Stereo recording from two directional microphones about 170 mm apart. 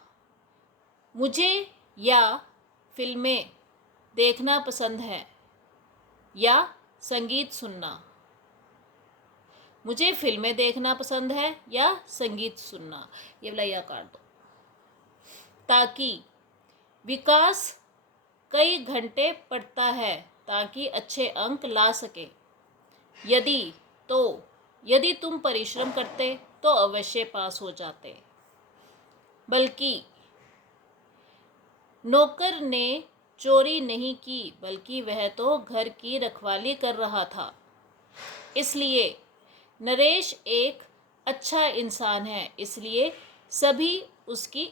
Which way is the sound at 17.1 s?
45° right (ahead or behind).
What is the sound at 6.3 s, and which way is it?
A woman's voice, 40° right (ahead or behind).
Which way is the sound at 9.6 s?
45° right (ahead or behind).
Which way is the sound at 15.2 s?
50° right (ahead or behind).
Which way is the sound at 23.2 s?
40° right (ahead or behind).